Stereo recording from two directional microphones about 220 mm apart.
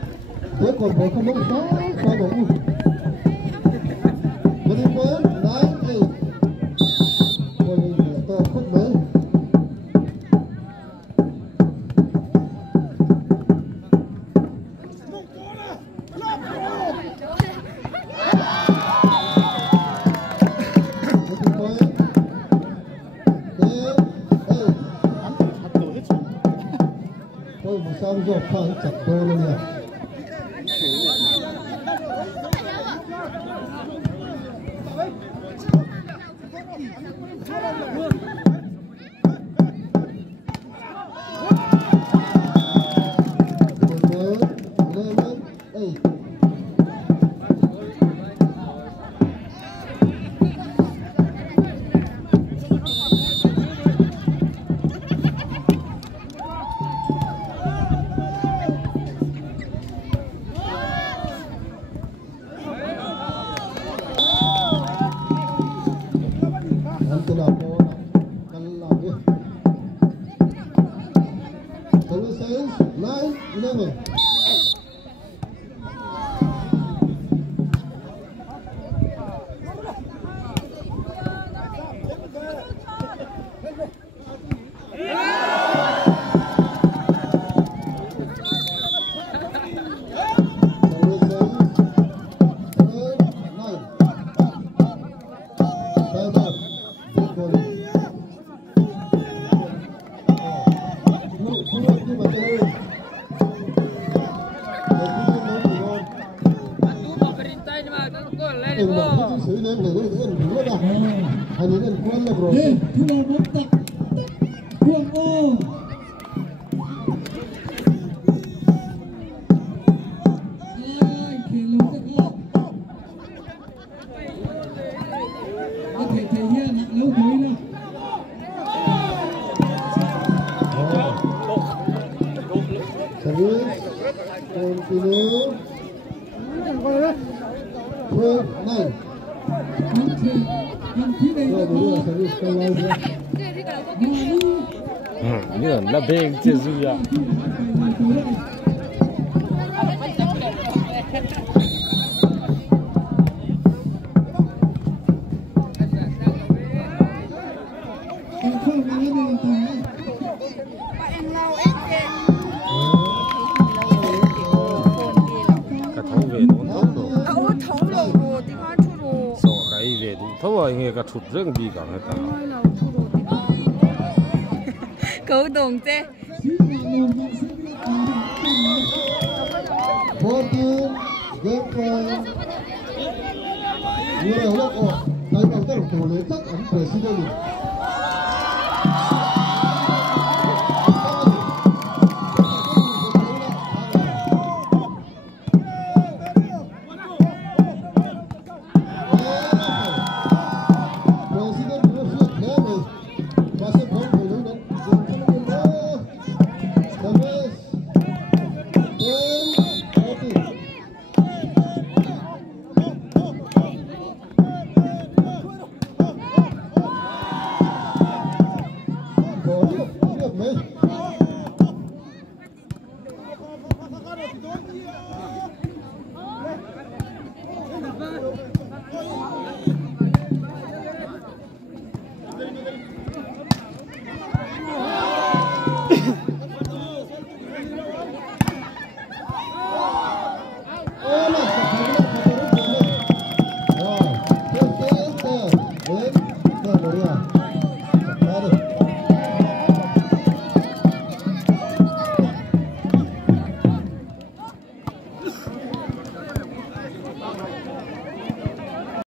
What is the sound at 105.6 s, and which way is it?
Run, 20° left (ahead or behind).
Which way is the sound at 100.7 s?
20° left (ahead or behind).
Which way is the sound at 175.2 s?
45° right (ahead or behind).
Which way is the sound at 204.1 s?
15° left (ahead or behind).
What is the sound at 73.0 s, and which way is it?
Speech, 20° right (ahead or behind).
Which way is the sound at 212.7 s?
15° left (ahead or behind).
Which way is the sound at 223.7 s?
45° left (ahead or behind).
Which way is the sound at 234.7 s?
15° right (ahead or behind).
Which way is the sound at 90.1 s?
15° left (ahead or behind).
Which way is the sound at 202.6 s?
15° left (ahead or behind).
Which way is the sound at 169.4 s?
20° right (ahead or behind).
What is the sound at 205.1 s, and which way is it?
Music, 15° right (ahead or behind).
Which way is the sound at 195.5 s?
15° left (ahead or behind).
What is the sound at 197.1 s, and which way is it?
Music, 15° left (ahead or behind).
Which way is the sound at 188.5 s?
20° right (ahead or behind).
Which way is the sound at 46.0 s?
15° left (ahead or behind).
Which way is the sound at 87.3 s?
20° left (ahead or behind).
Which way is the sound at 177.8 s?
20° right (ahead or behind).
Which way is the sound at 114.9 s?
40° right (ahead or behind).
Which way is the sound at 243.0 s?
35° left (ahead or behind).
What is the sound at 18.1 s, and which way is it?
Crowd, 15° left (ahead or behind).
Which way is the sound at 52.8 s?
20° right (ahead or behind).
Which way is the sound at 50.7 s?
15° left (ahead or behind).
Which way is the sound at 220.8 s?
15° left (ahead or behind).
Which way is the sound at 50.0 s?
15° left (ahead or behind).